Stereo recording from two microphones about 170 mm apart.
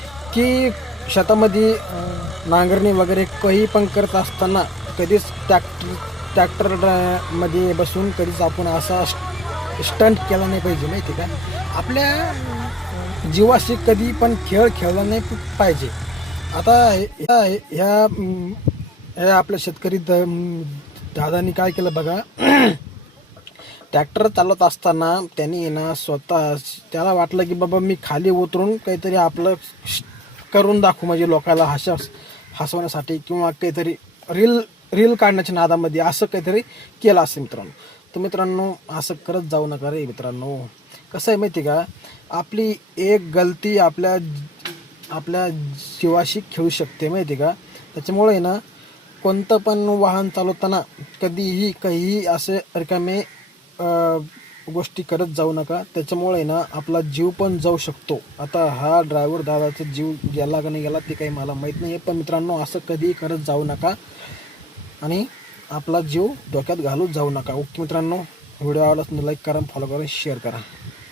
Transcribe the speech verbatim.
की शेतामध्ये नांगरणी वगैरे काही पण करत असताना कधीच ट्रॅक्टर ट्रॅक्टरमध्ये बसून कधीच आपण असा स्टंट केला नाही पाहिजे, माहिती का. आपल्या जीवाशी कधी पण खेळ खेळला नाही पाहिजे. आता ह्या ह्या ह्या आपल्या शेतकरी द दादांनी काय केलं बघा, ट्रॅक्टर चालवत असताना त्यांनी ना स्वतः त्याला वाटलं की बाबा मी खाली उतरून काहीतरी आपलं करून दाखवू, म्हणजे लोकांना हस हसवण्यासाठी किंवा काहीतरी रील रील काढण्याच्या नादामध्ये असं काहीतरी केलं असेल मित्रांनो. तर मित्रांनो असं करत जाऊ नका रे मित्रांनो. कसं आहे माहिती का, आपली एक गलती आपल्या आपल्या जीवाशी खेळू शकते, माहिती का. त्याच्यामुळे ना कोणतं पण वाहन चालवताना कधीही काहीही असे रिकामे गोष्टी करत जाऊ नका. त्याच्यामुळे ना आपला जीव पण जाऊ शकतो. आता हा ड्रायव्हर दादाचा जीव गेला का नाही गेला ते काही मला माहीत नाही आहे, पण मित्रांनो असं कधीही करत जाऊ नका आणि आपला जीव डोक्यात घालून जाऊ नका. ओके मित्रांनो, व्हिडिओ आवडला लाईक करा, फॉलो करा, शेअर करा.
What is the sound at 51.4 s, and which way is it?
Speech, 65° left (ahead or behind).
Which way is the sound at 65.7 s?
30° left (ahead or behind).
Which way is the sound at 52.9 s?
75° left (ahead or behind).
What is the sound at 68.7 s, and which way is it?
Speech, 50° left (ahead or behind).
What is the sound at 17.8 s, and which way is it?
Speech, 35° left (ahead or behind).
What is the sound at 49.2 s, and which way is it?
Speech, 35° left (ahead or behind).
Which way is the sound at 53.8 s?
25° left (ahead or behind).